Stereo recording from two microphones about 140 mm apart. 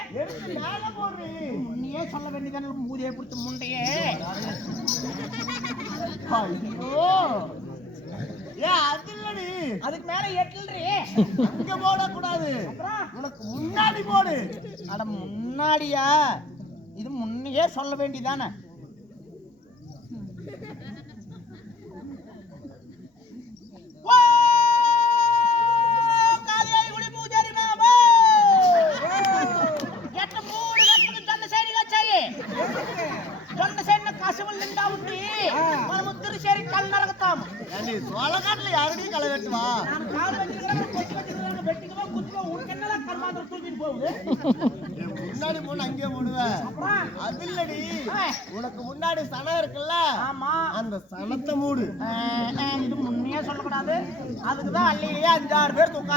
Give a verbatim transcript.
முன்னையே சொல்ல வேண்டியதான மூதியை பிடிச்ச முண்டையே. ஐயோ ஏன் அது இல்லடி, அதுக்கு மேல எட்டல்றி. அங்க போடக்கூடாது, உனக்கு முன்னாடி போடு. அட முன்னாடியா? இது முன்னையே சொல்ல வேண்டியதானே. முன்னாடி போன அங்கே போடுவேன். அது இல்லடி, உனக்கு முன்னாடி சனம் இருக்குல்ல, அந்த சனத்தை மூடு. இது முன்னையே சொல்லக்கூடாது, அதுக்குதான் அள்ளிலேயே அஞ்சாறு பேர்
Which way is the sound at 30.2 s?
60° left (ahead or behind).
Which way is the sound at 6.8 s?
45° left (ahead or behind).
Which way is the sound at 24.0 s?
65° left (ahead or behind).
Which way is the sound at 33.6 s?
60° left (ahead or behind).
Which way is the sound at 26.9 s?
65° left (ahead or behind).